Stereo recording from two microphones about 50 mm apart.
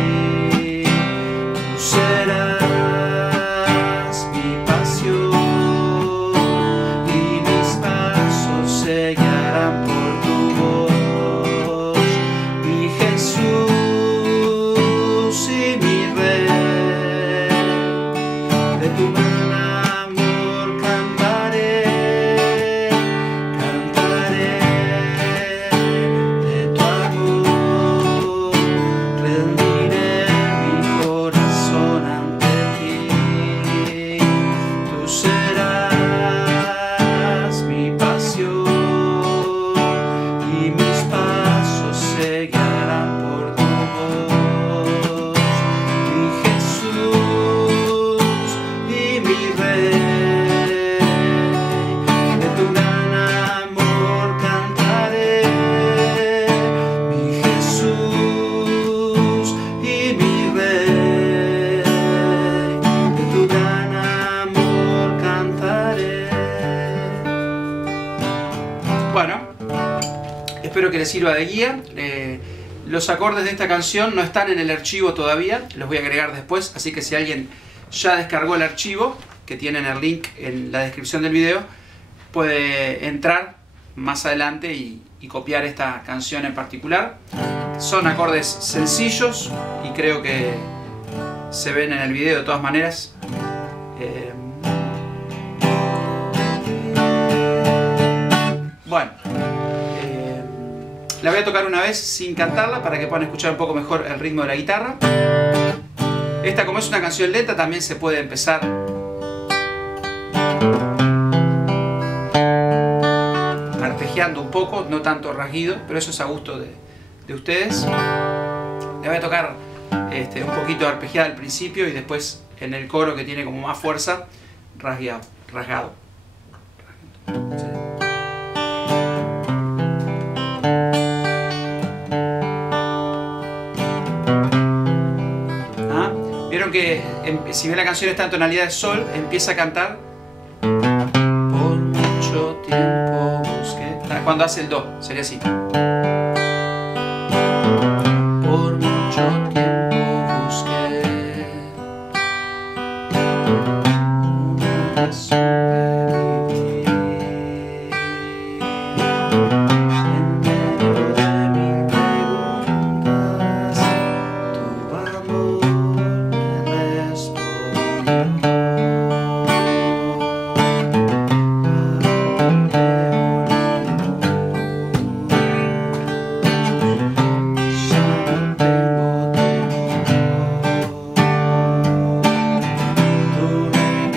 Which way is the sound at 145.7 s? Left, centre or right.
Centre.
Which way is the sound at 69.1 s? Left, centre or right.
Centre.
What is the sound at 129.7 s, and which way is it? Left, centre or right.
Music, centre.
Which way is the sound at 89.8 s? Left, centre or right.
Centre.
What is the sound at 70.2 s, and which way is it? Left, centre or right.
Speech, centre.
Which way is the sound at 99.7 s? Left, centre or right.
Centre.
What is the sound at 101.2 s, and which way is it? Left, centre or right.
Speech, centre.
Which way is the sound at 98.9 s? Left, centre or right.
Centre.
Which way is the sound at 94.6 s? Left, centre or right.
Centre.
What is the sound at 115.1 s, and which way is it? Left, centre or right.
Speech, centre.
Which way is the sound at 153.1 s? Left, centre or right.
Centre.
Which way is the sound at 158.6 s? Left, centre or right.
Centre.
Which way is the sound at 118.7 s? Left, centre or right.
Centre.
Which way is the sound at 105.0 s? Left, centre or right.
Centre.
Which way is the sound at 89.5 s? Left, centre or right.
Centre.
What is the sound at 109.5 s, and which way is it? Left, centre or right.
Music, centre.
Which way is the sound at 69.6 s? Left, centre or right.
Centre.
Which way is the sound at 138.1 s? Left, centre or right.
Centre.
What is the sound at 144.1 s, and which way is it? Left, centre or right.
Speech, centre.